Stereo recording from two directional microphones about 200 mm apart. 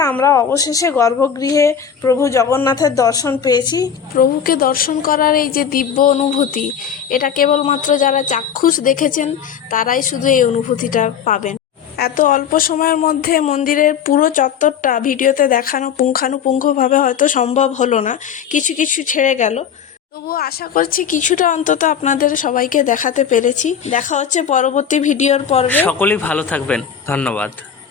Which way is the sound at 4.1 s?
45° left (ahead or behind).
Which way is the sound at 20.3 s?
50° left (ahead or behind).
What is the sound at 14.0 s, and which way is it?
A woman's voice, 45° left (ahead or behind).